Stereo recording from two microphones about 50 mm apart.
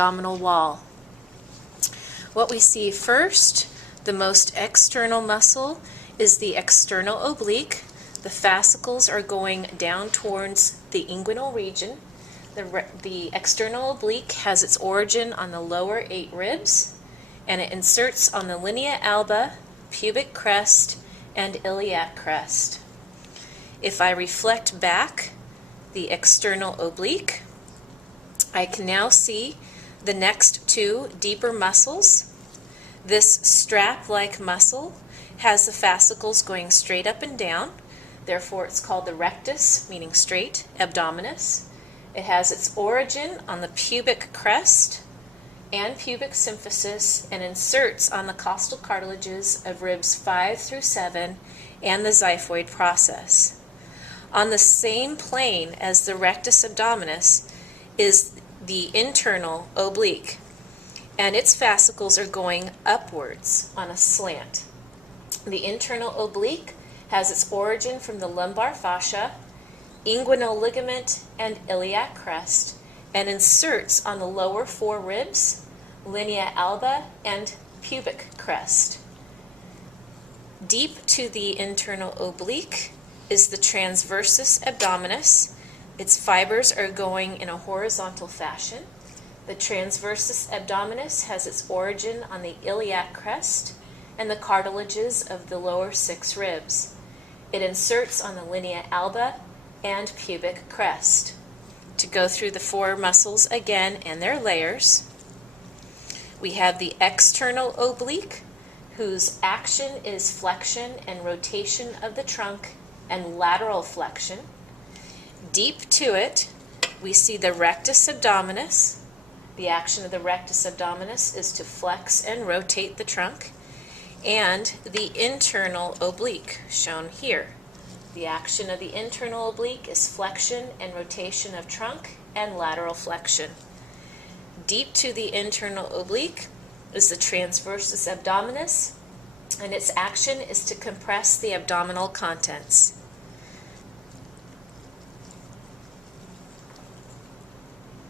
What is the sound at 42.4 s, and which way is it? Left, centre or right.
A woman's voice, left.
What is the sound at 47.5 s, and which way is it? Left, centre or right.
A woman's voice, left.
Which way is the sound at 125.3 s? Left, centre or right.
Left.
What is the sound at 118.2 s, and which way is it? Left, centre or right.
A woman's voice, left.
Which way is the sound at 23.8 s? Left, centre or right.
Left.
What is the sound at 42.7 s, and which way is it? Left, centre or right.
A woman's voice, left.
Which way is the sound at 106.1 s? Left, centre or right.
Left.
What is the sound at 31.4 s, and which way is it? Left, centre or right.
A woman's voice, left.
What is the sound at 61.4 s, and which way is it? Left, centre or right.
A woman's voice, left.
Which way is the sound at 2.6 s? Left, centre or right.
Left.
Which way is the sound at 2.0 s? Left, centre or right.
Left.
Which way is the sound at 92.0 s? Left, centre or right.
Left.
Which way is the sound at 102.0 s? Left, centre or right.
Left.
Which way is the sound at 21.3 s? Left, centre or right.
Left.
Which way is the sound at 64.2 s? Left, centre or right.
Left.